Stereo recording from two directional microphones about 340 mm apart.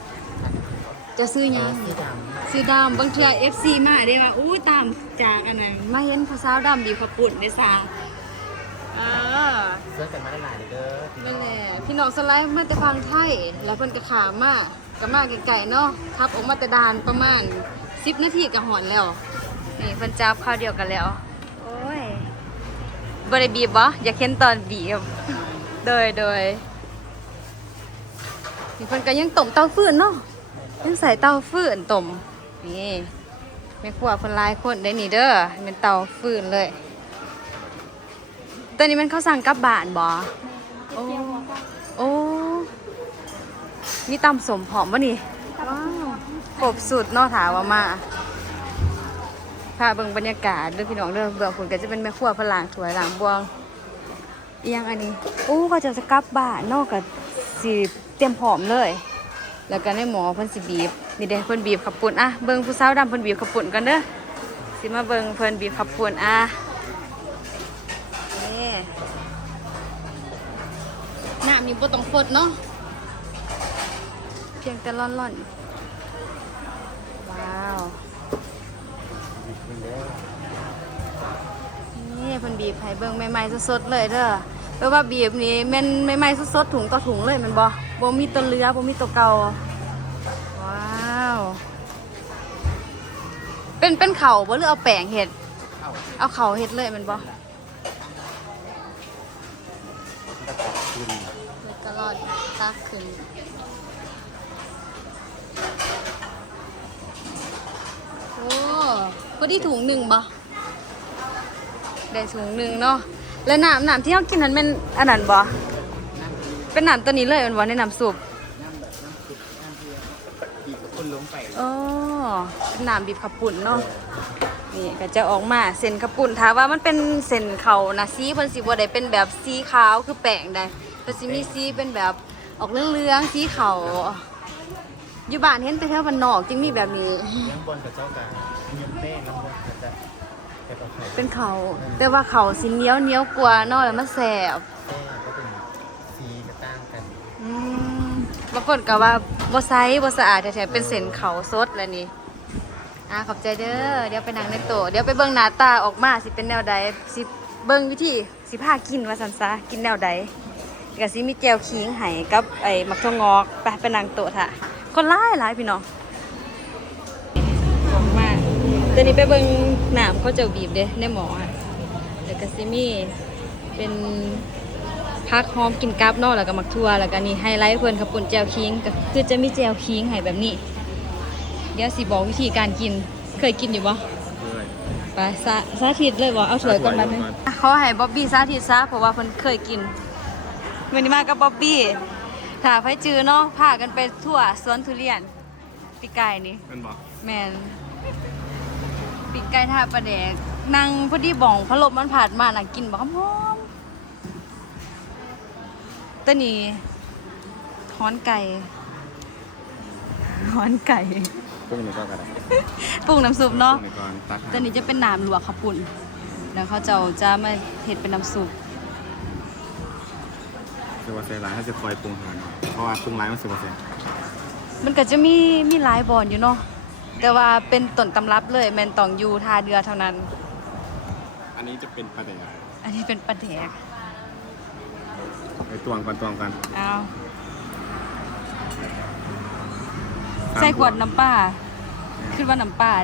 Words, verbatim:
จะซื้อยังซื้อดำบางเทื่อ เอฟ ซี มาได้ว่าอู้ตามจากอันนั้นมาเห็นผู้สาวดำดีขปุ่นได้ซาเออเสื้อกันมาได้หลายเด้อนั่นแหละพี่น้องสไลด์มาแต่ฟังไทยแล้วเพิ่นก็ขามมาก็มาไกลๆเนาะขับออกมาแต่ด่านประมาณสิบนาทีก็หอนแล้วนี่เพิ่นจับข้าวเดียวกันแล้วโอ้ยบ่ได้บีบบ่อยากเห็นตอนบีบโดยโดยนี่เพิ่นก็ยังต้มเตาฟืนเนาะยังใส่เตาฟืนต้มนี่แม่ครัวเพิ่นหลายคนได้นี่เด้อเป็นเตาฟืนเลยตอนนี้มันเขาสั่งกลับบ้านบ่โอ้โอ้มีตำสมผอมบ่นี่ว้าวครบสุดเนาะถามว่ามาพาเบิ่งบรรยากาศเด้อพี่น้องเด้อเบื้องคนก็จะเป็นแม่ครัวพลังถวยหลังบวงอีหยังอันนี้โอ้เขาจะจะกลับบ้านเนาะก็สิเตรียมพร้อมเลยแล้วก็ในหมอเพิ่นสิบีบนี่เด้เพิ่นบีบขับปุ่นอ่ะเบิ่งผู้สาวดำเพิ่นบีบขับปุ่นกันเด้อสิมาเบิ่งเพิ่นบีบขับปุ่นอ่ะนี่น้ำนี่บ่ต้องฟดเนาะเพียงแต่ร้อนๆว้าวนี่เพิ่นบีบให้เบิ่งใหม่ๆสดๆเลยเด้อแปลว่าบีบนี่แม่นใหม่ๆสดๆถุงต่อถุงเลยแม่นบ่บ่มีตัวเรือบ่มีตัวเก่าว้าวเป็นเป็นเข่าบ่หรือเอาแป้งเฮ็ดเอาเข่าเฮ็ดเลยแม่นบ่เลยกระรอดตักขึ้นโอ้พอดีถุงหนึ่งบ่ได้ถุงหนึ่งเนาะแล้วน้ำน้ำที่เขากินนั้นเป็นอันนั้นบ่เป็นน้ำตัวนี้เลยมันบ่ในน้ำซุปอ๋อเป็นน้ำบีบขับปุ่นเนาะนี่ก็จะออกมาเส้นขับปุ่นถ้าว่ามันเป็นเส้นเขานะสีเพิ่นสิบ่ได้เป็นแบบสีขาวคือแป้งได้เพิ่นสิมีสีเป็นแบบออกเหลืองๆสีเขาอยู่บ้านเห็นแต่แถวบ้านนอกจึงมีแบบนี้ยังบนกับเจ้ากามีแป้งน้ำบนก็จะเป็นเขาแต่ว่าเขาสีเหนียวเหนียวกว่าเนาะแล้วมันแสบก็เป็นสีกระต่างกันอืมบางคนก็ว่าบ่ใสบ่สะอาดแท้ๆเป็นเส้นเขาสดแล้วนี่อ่ะขอบใจเด้อเดี๋ยวไปนั่งในโต๊ะเดี๋ยวไปเบิ่งหน้าตาออกมาสิเป็นแนวใดสิเบิ่งวิธีสิพากินว่าซั่นซะกินแนวใดก็สิมีแจ่วขิงให้กับไอ้มักถั่วงอกไปไปนั่งโต๊ะท่ะคนหลายหลายพี่น้องออกมาตอนนี้ไปเบิ่งน้ำเขาจะบีบเด้ในหม้ออ่ะแล้วก็สิมีเป็นผักหอมกินกับเนาะแล้วก็มักถั่วแล้วก็นี่ไฮไลท์เพิ่นขับปุ่นแจ่วขิงก็คือจะมีแจ่วขิงให้แบบนี้เดี๋ยวสิบอกวิธีการกินเคยกินอยู่บ่ไปสาสาธิตเลยบ่เอาถ้วยก่อนบัดนึงเขาให้บ๊อบบี้สาธิตซะเพราะว่าเพิ่นเคยกินมื้อนี้มากับบ๊อบบี้ถ้าไผจื้อเนาะพากันไปทั่วสวนทุเรียนปีไก่นี่แม่นบ่แม่นปีไก่ท่าปลาแดกนั่งพอดีบ่องพะลบมันผ่านมาน่ะกินบ่หอมๆตัวนี้ฮ้อนไก่ฮ้อนไก่ปรุงนี่ก็ได้ปรุงน้ำซุปเนาะตัวนี้จะเป็นน้ำลวกข้าวปุ้นแล้วเขาจะจะมาเฮ็ดเป็นน้ำซุปคือว่าใส่หลายถ้าจะคอยปรุงหาหน่อยเพราะว่าปรุงหลายมันสิบ่แซ่บมันก็จะมีมีหลายบอนอยู่เนาะแต่ว่าเป็นต้นตำรับเลยแม่นต้องอยู่ท่าเรือเท่านั้นอันนี้จะเป็นปลาแดกอันนี้เป็นปลาแดกไปตวงกันตวงกันเอาใส่ขวดน้ำปลาคิดว่าน้ำปลา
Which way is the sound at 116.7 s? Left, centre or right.
Centre.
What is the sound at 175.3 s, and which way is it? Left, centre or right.
A woman's voice, centre.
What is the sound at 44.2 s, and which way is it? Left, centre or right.
Speech, centre.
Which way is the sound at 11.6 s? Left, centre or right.
Centre.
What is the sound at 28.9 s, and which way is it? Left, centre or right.
A woman's voice, centre.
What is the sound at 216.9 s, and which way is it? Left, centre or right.
Speech, centre.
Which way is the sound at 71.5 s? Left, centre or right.
Centre.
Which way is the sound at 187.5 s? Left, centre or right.
Centre.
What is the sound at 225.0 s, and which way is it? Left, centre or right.
Speech, left.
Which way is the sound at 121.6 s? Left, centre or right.
Centre.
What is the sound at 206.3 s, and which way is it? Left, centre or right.
Speech, left.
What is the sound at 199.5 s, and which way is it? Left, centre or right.
Speech, left.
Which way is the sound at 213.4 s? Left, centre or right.
Left.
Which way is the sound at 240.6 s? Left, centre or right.
Centre.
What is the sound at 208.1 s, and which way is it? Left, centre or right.
Speech, centre.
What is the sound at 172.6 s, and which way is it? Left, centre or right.
A woman's voice, centre.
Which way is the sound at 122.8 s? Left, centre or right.
Centre.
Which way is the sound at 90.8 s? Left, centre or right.
Centre.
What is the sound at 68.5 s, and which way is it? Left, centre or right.
Vehicle, centre.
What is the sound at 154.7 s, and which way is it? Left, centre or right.
A woman's voice, centre.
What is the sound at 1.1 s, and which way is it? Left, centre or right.
A woman's voice, centre.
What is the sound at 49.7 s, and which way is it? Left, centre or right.
Speech, centre.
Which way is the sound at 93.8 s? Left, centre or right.
Centre.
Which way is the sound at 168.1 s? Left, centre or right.
Centre.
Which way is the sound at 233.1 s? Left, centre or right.
Left.